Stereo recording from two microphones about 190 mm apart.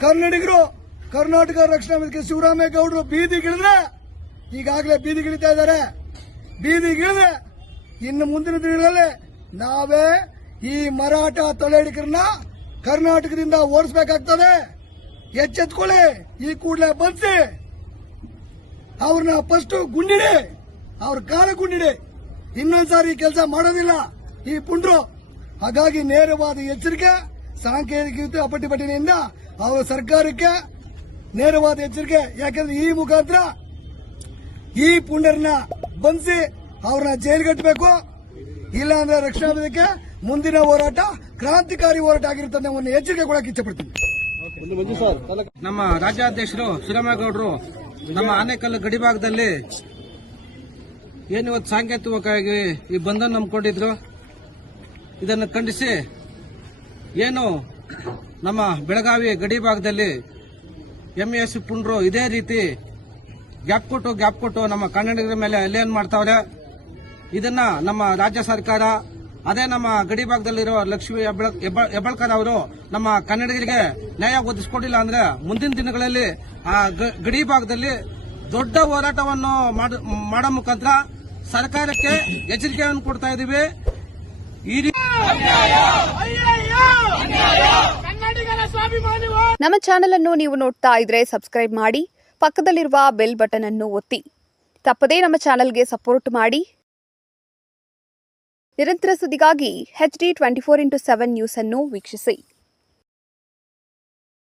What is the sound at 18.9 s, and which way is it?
A man's voice, centre (ahead or behind).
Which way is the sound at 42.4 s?
Centre (ahead or behind).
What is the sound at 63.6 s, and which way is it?
A man's voice, centre (ahead or behind).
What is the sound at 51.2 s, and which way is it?
A man's voice, centre (ahead or behind).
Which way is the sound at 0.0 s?
Centre (ahead or behind).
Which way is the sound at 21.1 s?
Centre (ahead or behind).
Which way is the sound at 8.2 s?
5° right (ahead or behind).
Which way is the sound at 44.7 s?
45° right (ahead or behind).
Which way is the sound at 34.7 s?
Centre (ahead or behind).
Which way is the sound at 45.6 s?
Centre (ahead or behind).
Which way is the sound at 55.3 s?
Centre (ahead or behind).